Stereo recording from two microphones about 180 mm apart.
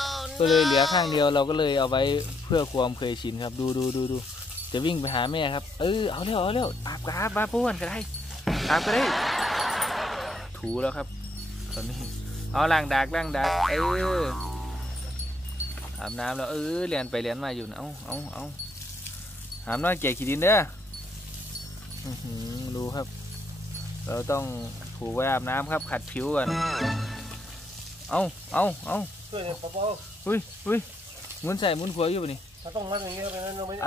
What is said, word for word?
ก็เลยเหลือข้างเดียวเราก็เลยเอาไว้เพื่อความเคยชินครับดูดูดูดูจะวิ่งไปหาแม่ครับเออเอาเร็วเอาเร็วอาบกาบมาป้วนก็ได้อาบก็ได้ถูแล้วครับตอนนี้เอาล้างดากล้างดากเอออาบน้ำแล้วเออเรียนไปเรียนมาอยู่นะเอาเอาเอาหามน้อยแก่ขี้ดินเด้อดูครับเราต้องถูไว้อาบน้ำครับขัดผิวกันเอาเอาเอาอุ้ยอุ้ยหมุนใส่หมุนขวาอยู่ป่ะนี่ต้องมัดอย่างเงี้ยไปนั่นเราไม่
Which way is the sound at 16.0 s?
Centre (ahead or behind).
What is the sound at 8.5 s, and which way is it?
Music, centre (ahead or behind).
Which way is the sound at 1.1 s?
25° left (ahead or behind).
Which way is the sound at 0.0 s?
Centre (ahead or behind).